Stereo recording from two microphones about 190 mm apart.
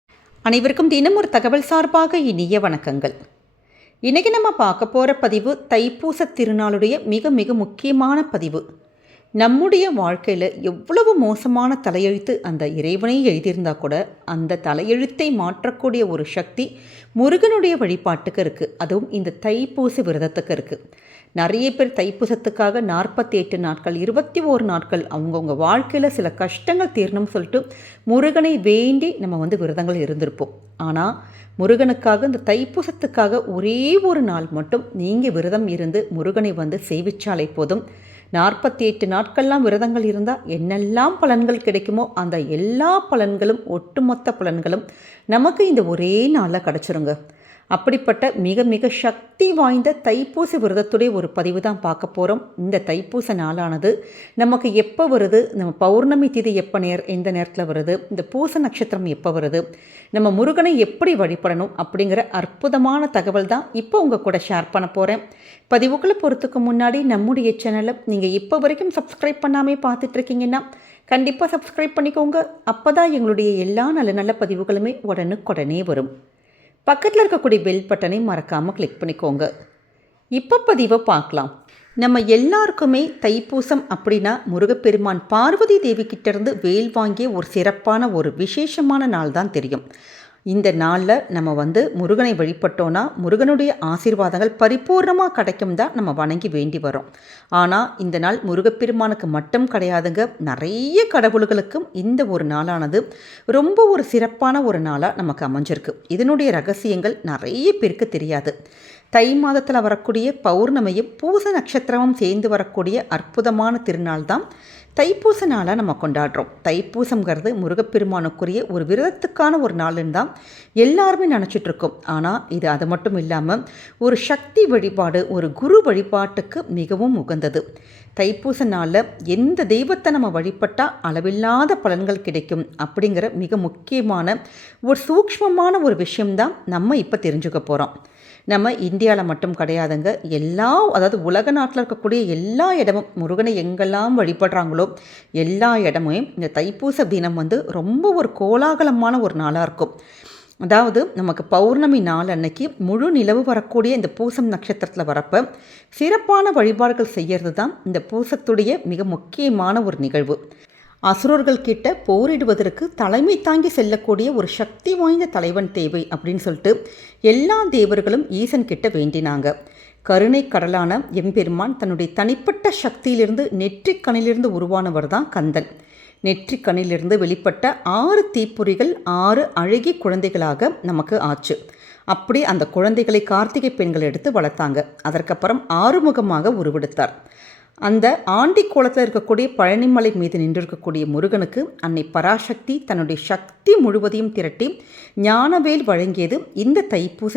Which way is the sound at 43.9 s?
10° right (ahead or behind).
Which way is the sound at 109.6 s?
Centre (ahead or behind).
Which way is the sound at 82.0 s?
Centre (ahead or behind).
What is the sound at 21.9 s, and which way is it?
A woman's voice, 5° right (ahead or behind).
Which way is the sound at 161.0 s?
15° left (ahead or behind).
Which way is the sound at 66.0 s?
5° right (ahead or behind).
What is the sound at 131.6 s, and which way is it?
A woman's voice, 5° left (ahead or behind).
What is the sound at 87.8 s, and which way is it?
A woman's voice, 5° left (ahead or behind).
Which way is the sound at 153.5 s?
5° left (ahead or behind).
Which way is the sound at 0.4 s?
Centre (ahead or behind).